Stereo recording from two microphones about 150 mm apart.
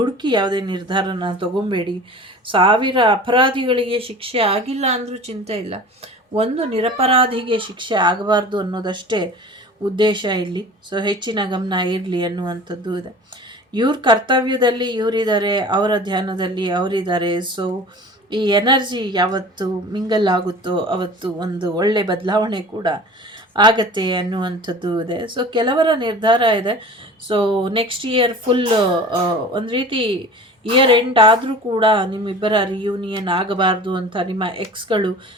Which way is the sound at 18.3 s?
30° right (ahead or behind).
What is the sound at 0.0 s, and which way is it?
Speech, 30° right (ahead or behind).